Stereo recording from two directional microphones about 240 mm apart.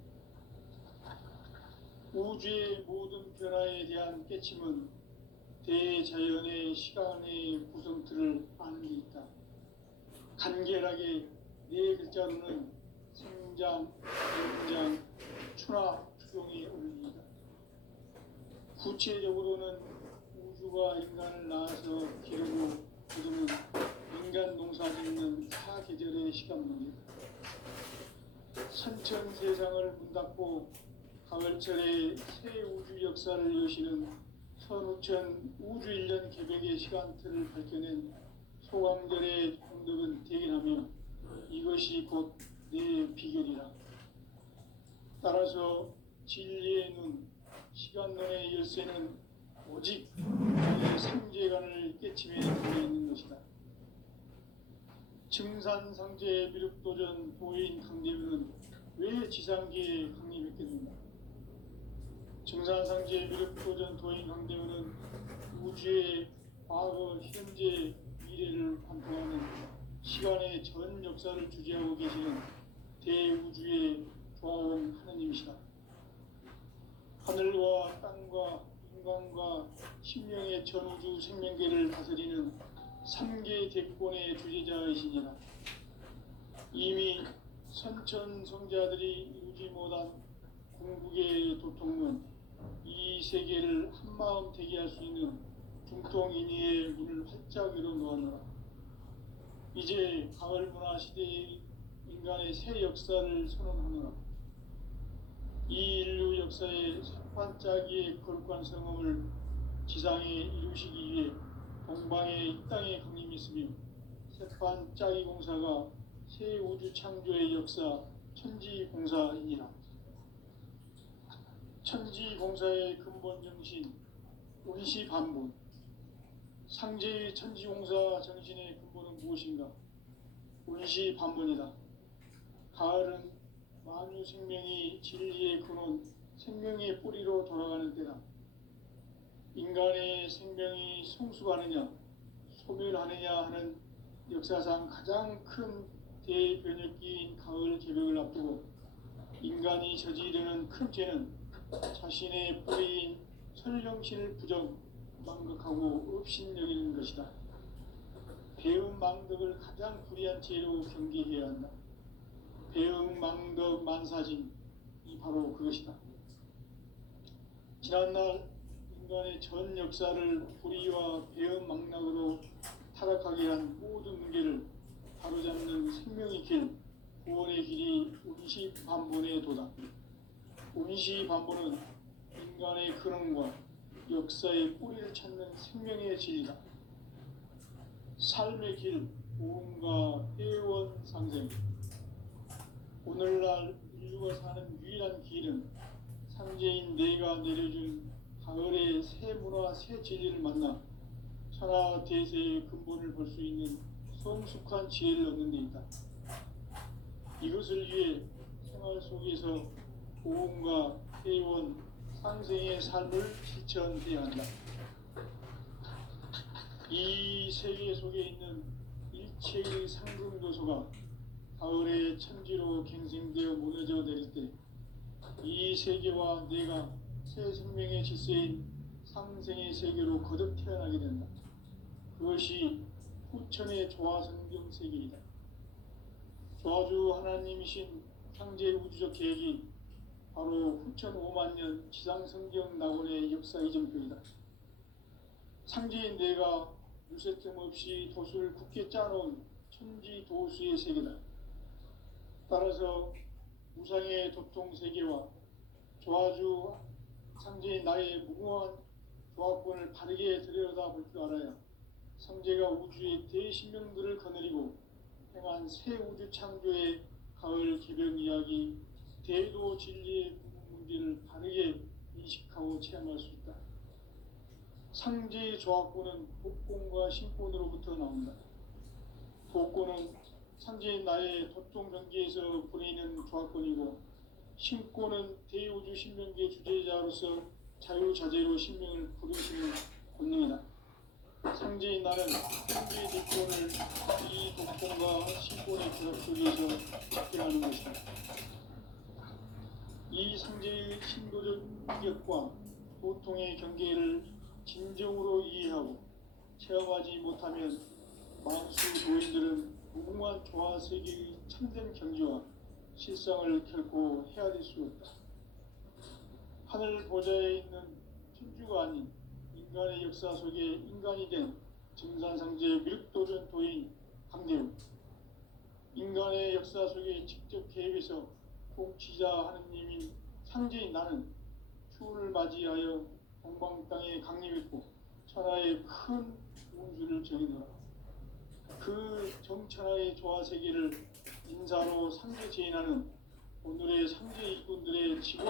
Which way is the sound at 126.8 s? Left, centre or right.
Left.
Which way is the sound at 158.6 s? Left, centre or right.
Left.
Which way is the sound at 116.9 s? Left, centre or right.
Left.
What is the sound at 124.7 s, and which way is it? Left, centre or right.
Speech, left.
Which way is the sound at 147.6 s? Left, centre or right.
Left.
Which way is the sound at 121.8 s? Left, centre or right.
Left.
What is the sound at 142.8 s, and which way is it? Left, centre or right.
A man's voice, left.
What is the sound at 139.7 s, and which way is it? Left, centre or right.
Speech, left.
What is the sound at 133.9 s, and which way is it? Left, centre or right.
Speech, left.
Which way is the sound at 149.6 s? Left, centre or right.
Left.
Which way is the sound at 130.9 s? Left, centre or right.
Left.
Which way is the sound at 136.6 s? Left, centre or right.
Left.